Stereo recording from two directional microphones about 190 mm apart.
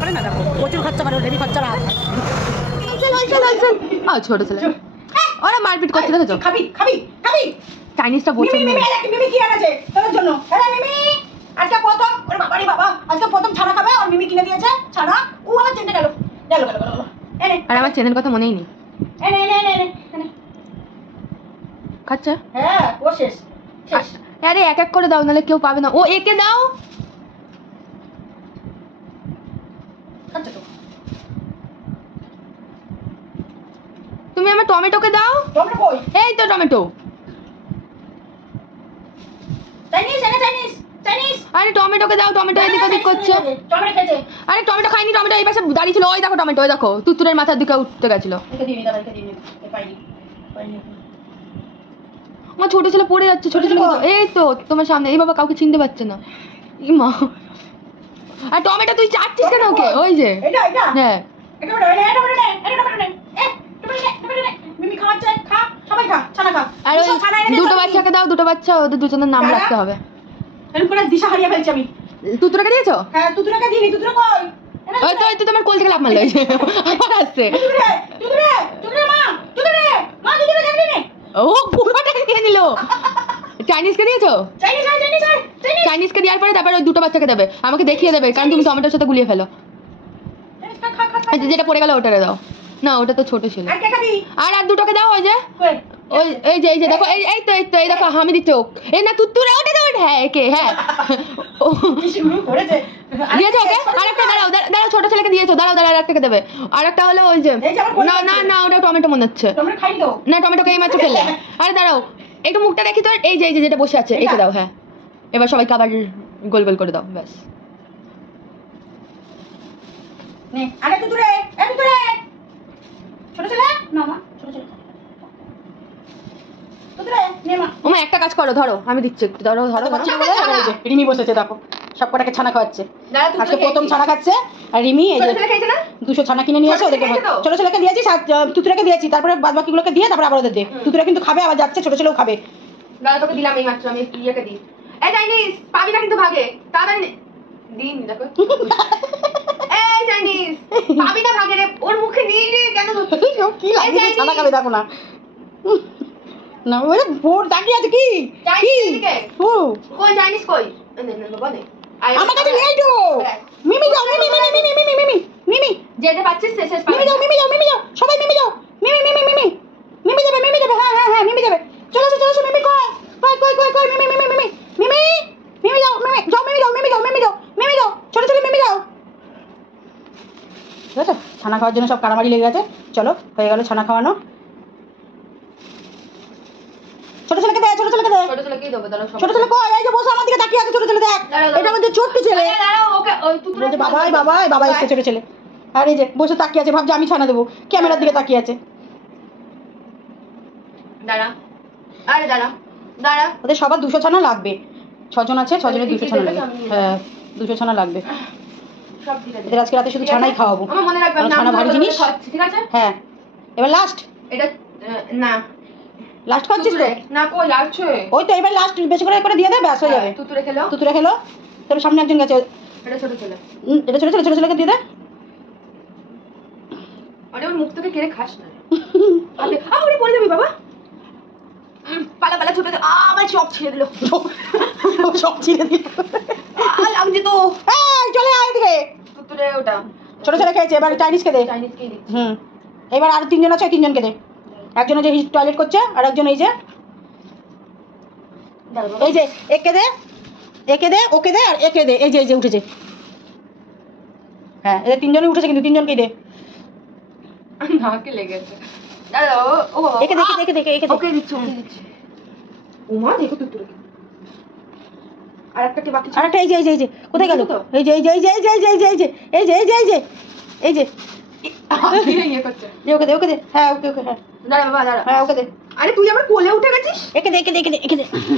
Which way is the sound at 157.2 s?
10° left (ahead or behind).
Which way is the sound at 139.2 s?
35° left (ahead or behind).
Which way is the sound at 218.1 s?
25° left (ahead or behind).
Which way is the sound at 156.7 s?
25° left (ahead or behind).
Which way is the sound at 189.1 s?
20° left (ahead or behind).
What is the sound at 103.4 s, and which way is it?
A woman's voice, 30° left (ahead or behind).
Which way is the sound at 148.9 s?
25° left (ahead or behind).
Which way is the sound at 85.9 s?
25° left (ahead or behind).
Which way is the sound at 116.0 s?
35° left (ahead or behind).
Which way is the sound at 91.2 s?
30° left (ahead or behind).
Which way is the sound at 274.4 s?
20° left (ahead or behind).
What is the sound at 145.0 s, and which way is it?
A child's voice, 10° left (ahead or behind).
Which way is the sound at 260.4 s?
45° left (ahead or behind).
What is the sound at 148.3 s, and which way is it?
A woman's voice, 30° left (ahead or behind).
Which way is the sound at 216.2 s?
30° left (ahead or behind).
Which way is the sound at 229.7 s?
10° left (ahead or behind).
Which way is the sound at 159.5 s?
20° left (ahead or behind).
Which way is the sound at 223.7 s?
30° left (ahead or behind).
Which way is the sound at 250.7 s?
60° left (ahead or behind).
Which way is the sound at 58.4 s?
25° left (ahead or behind).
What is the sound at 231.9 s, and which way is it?
Quack, 15° left (ahead or behind).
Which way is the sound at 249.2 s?
45° left (ahead or behind).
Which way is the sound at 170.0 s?
15° left (ahead or behind).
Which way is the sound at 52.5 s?
30° left (ahead or behind).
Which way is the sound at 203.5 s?
25° left (ahead or behind).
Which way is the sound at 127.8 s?
30° left (ahead or behind).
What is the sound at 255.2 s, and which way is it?
A woman's voice, 35° left (ahead or behind).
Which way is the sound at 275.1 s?
35° left (ahead or behind).